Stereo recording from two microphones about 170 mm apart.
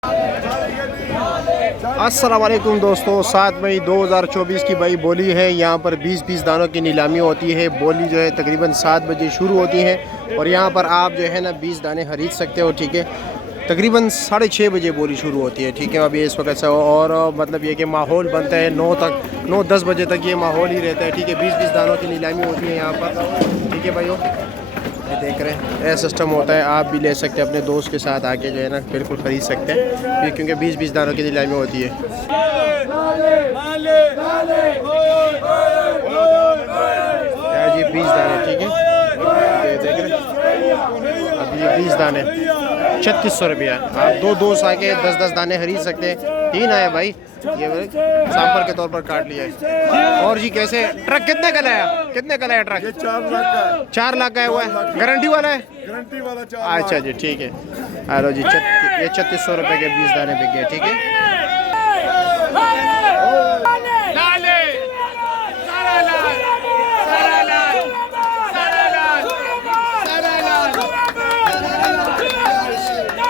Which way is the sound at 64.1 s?
40° right (ahead or behind).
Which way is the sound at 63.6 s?
20° left (ahead or behind).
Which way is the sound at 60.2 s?
25° right (ahead or behind).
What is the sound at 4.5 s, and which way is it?
A man's voice, 25° right (ahead or behind).